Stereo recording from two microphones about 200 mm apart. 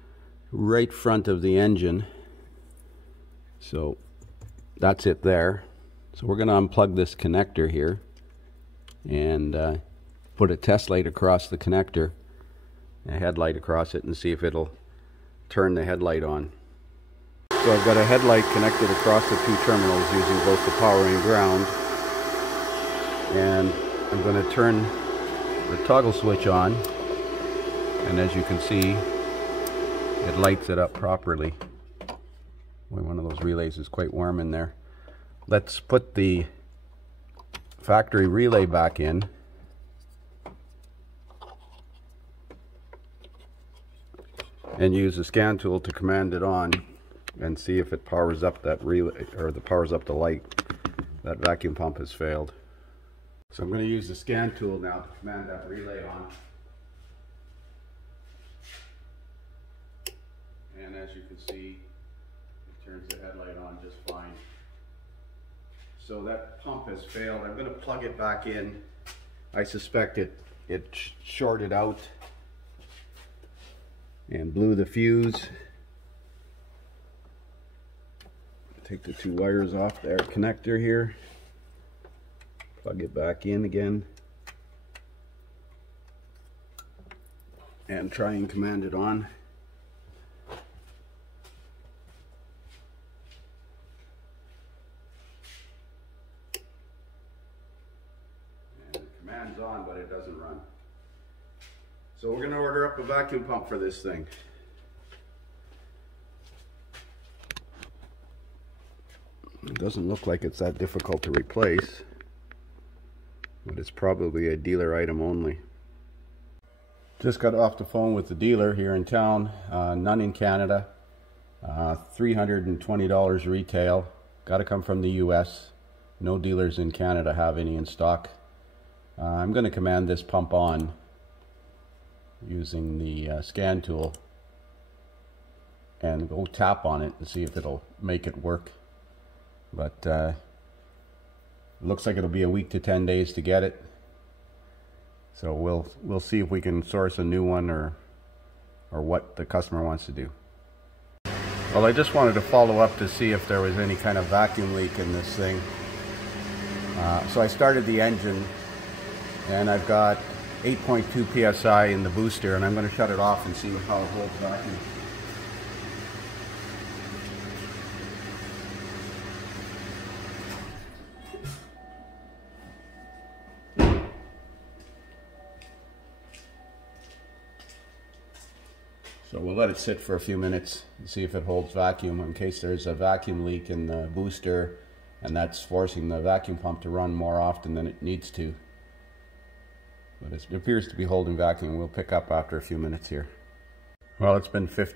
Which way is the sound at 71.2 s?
35° left (ahead or behind).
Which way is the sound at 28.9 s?
35° left (ahead or behind).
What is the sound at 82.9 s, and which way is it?
Speech, 50° left (ahead or behind).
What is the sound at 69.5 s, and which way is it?
Speech, 55° right (ahead or behind).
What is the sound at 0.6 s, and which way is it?
Speech, 25° left (ahead or behind).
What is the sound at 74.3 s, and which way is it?
Speech, 60° left (ahead or behind).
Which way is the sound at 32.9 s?
20° right (ahead or behind).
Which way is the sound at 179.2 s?
35° right (ahead or behind).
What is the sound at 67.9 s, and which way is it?
Speech, 65° right (ahead or behind).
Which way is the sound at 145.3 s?
15° right (ahead or behind).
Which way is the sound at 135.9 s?
25° right (ahead or behind).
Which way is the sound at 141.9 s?
40° right (ahead or behind).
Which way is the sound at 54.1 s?
40° right (ahead or behind).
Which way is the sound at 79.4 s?
55° left (ahead or behind).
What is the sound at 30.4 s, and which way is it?
Speech, 5° right (ahead or behind).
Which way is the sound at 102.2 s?
60° right (ahead or behind).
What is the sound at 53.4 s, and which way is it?
Speech, 10° right (ahead or behind).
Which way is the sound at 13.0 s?
10° left (ahead or behind).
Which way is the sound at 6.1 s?
30° left (ahead or behind).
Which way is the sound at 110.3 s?
20° left (ahead or behind).